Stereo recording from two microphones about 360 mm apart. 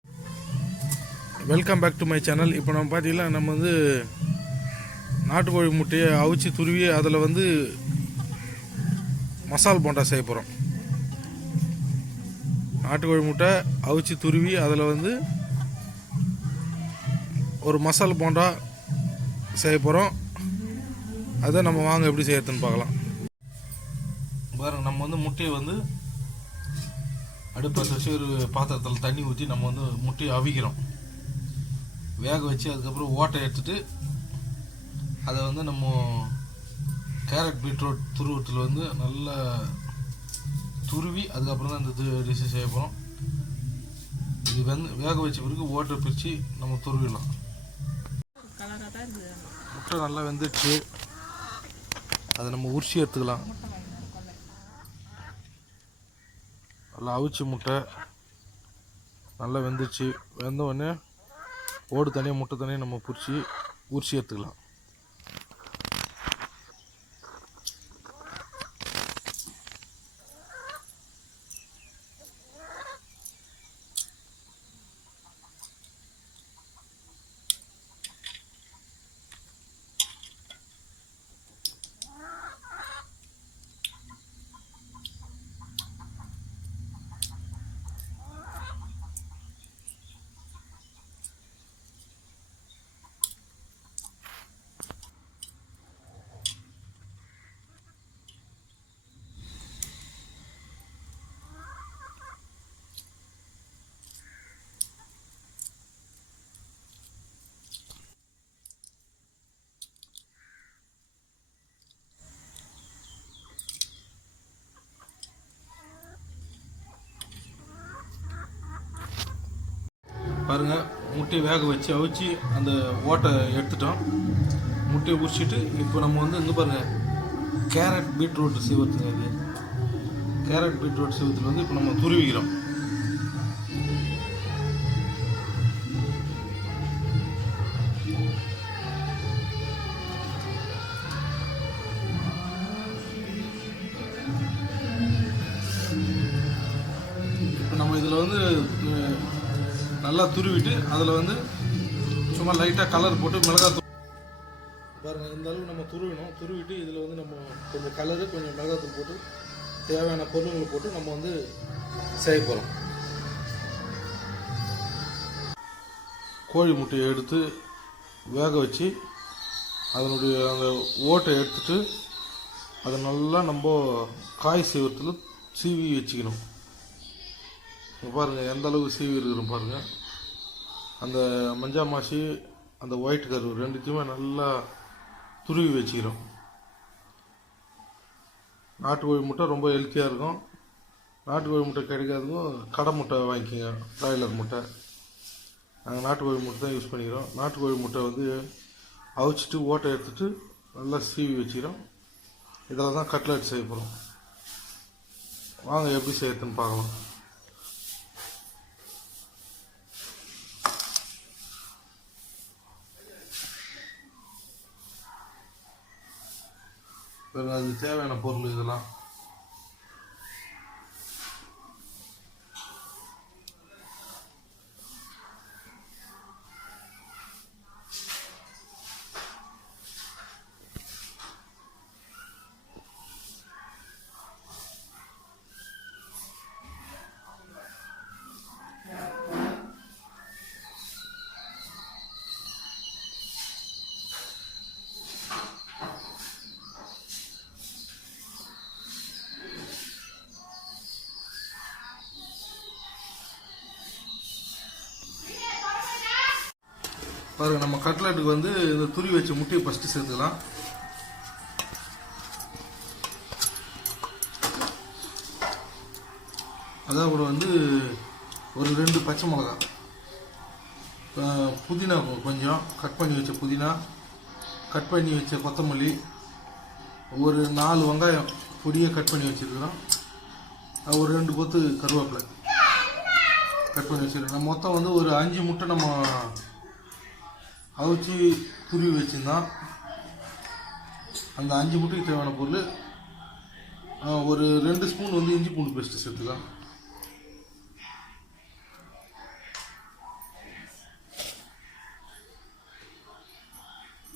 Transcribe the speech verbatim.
Welcome back to my channel. இப்போ நம்ம பார்த்தீங்கன்னா நம்ம வந்து நாட்டுக்கோழி முட்டையை அவிச்சு துருவி அதில் வந்து மசால் போண்டா செய்ய போகிறோம். நாட்டுக்கோழி முட்டை அவிச்சு துருவி அதில் வந்து ஒரு மசால் போண்டா செய்ய போகிறோம். அதை நம்ம வாங்க எப்படி செய்யறதுன்னு பார்க்கலாம். பாருங்கள், நம்ம வந்து முட்டையை வந்து அடுப்பத்தை வச்சு ஒரு பாத்திரத்தில் தண்ணி ஊற்றி நம்ம வந்து முட்டையை அவிக்கிறோம். வேக வச்சு அதுக்கப்புறம் ஓட்டை எடுத்துட்டு அதை வந்து நம்ம கேரட் பீட்ரூட் துருவத்தில் வந்து நல்லா துருவி அதுக்கப்புறம் தான் இந்த டிஷ்ஷை செய்ய போகிறோம். இது வந்து வேக வச்ச பிறகு ஓட்டை பிரித்து நம்ம துருவிடலாம். முட்டை நல்லா வெந்துடுச்சு, அதை நம்ம உரிச்சி எடுத்துக்கலாம். நல்லா அவிச்சு முட்டை நல்லா வெந்துடுச்சு. வெந்த உடனே ஓடு தனியாக முட்டை தனியாக நம்ம பிரித்து உரிச்சி எடுத்துக்கலாம். பாருங்கள், முட்டையை வேக வச்சு அவிச்சு அந்த ஓட்டை எடுத்துட்டோம். முட்டையை உரிச்சிட்டு இப்போ நம்ம வந்து இங்கே பாருங்கள், கேரட் பீட்ரூட் சீவத்துங்க. இது கேரட் பீட்ரூட் சீவத்தில் வந்து இப்போ நம்ம துருவிக்கிறோம். இப்போ நம்ம இதில் வந்து நல்லா துருவிட்டு அதில் வந்து சும்மா லைட்டாக கலர் போட்டு மிளகாத்தூள் பாருங்கள், இந்த அளவுக்கு நம்ம துருவினோம். துருவிட்டு இதில் வந்து நம்ம கொஞ்சம் கலரு கொஞ்சம் மிளகாத்தூள் போட்டு தேவையான பொருள்களை போட்டு நம்ம வந்து செய்ய போகிறோம். கோழி முட்டையை எடுத்து வேக வச்சு அதனுடைய அந்த ஓட்டை எடுத்துட்டு அதை நல்லா நம்ம காய் சீவத்தில் சீவி வச்சுக்கணும். பாருங்கள் எந்த அளவுக்கு சீவி இருக்கிறோம் பாருங்கள். அந்த மஞ்சள் மாசி அந்த ஒயிட் கருவு ரெண்டுத்தையுமே நல்லா துருவி வச்சுக்கிறோம். நாட்டுக்கோழி முட்டை ரொம்ப ஹெல்த்தியாக இருக்கும். நாட்டுக்கோழி முட்டை கிடைக்காதுக்கும் கடை முட்டை வாங்கிக்கோங்க, பிராய்லர் முட்டை. நாங்கள் நாட்டுக்கோழி முட்டை தான் யூஸ் பண்ணிக்கிறோம். நாட்டுக்கோழி முட்டை வந்து அவிச்சிட்டு ஓட்டை எடுத்துகிட்டு நல்லா சீவி வச்சுக்கிறோம். இதில் தான் கட்லெட் செய்ய போகிறோம். வாங்க எப்படி செய்யறதுன்னு பார்க்கலாம். அது தேவையான பொருள் இதெல்லாம் பாருங்கள். நம்ம கட்லெட்டுக்கு வந்து இந்த துரி வச்ச முட்டையை ஃபஸ்ட்டு சேர்த்துக்கலாம். அதான் கூட வந்து ஒரு ரெண்டு பச்சை மிளகா, புதினா கொஞ்சம் கட் பண்ணி வச்ச புதினா, கட் பண்ணி வச்ச கொத்தமல்லி, ஒரு நாலு வெங்காயம் பொடியாக கட் பண்ணி வச்சுருக்கிறோம். ஒரு ரெண்டு கொத்து கருவேப்பிலை கட் பண்ணி வச்சுருக்கோம். மொத்தம் வந்து ஒரு அஞ்சு முட்டை நம்ம அவிச்சு துருவி வச்சுருந்தோம். அந்த அஞ்சு முட்டைக்கு தேவையான பொருள் ஒரு ரெண்டு ஸ்பூன் வந்து இஞ்சி பூண்டு பேஸ்ட்டு சேர்த்துக்கலாம்.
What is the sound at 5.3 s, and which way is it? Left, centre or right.
Speech, centre.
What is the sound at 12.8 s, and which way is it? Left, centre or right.
Speech, centre.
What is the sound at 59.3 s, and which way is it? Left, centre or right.
Speech, centre.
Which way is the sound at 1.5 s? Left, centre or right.
Centre.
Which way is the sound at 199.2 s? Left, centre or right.
Centre.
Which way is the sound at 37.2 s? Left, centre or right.
Centre.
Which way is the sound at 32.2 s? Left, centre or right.
Centre.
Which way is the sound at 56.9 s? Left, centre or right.
Centre.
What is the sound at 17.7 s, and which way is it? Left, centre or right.
Speech, centre.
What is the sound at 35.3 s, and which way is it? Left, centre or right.
A man's voice, centre.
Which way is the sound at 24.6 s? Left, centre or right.
Centre.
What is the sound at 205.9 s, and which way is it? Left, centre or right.
Speech, centre.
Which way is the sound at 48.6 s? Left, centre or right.
Left.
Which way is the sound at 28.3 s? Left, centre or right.
Centre.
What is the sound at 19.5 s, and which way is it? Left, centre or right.
Speech, centre.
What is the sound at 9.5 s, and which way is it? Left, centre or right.
Speech, centre.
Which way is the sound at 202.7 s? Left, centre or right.
Centre.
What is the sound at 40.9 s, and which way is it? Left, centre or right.
A man's voice, centre.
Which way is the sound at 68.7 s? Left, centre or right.
Right.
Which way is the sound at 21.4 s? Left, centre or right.
Centre.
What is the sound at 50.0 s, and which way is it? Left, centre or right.
Speech, centre.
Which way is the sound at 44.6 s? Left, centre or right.
Centre.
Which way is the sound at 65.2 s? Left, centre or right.
Right.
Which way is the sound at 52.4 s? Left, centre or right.
Centre.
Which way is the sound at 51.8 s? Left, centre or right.
Right.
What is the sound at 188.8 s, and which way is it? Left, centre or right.
A man's voice, centre.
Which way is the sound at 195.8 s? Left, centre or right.
Centre.